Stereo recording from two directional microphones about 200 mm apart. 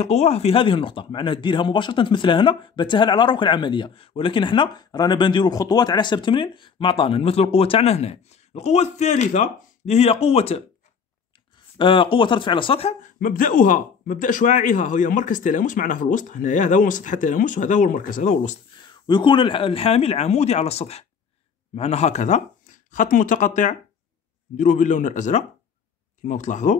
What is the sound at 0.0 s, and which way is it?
Speech, 30° left (ahead or behind).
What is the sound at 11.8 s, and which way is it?
Speech, 25° left (ahead or behind).